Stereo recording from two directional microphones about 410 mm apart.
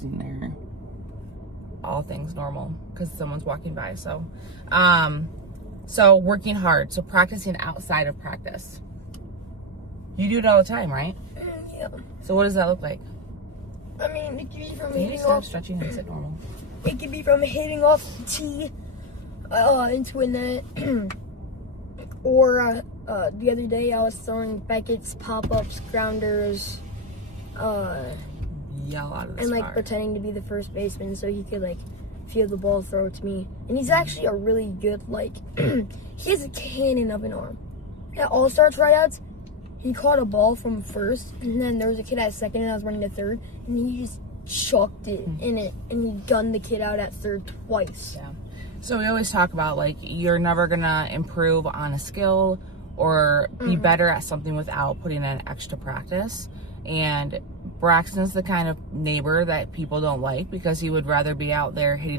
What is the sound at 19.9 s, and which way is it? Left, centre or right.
A woman's voice, centre.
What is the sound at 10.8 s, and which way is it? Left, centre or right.
A woman's voice, centre.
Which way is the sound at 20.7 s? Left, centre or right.
Centre.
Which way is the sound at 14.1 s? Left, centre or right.
Centre.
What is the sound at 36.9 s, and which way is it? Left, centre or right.
Speech, centre.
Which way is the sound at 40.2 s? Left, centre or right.
Centre.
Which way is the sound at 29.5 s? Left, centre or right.
Centre.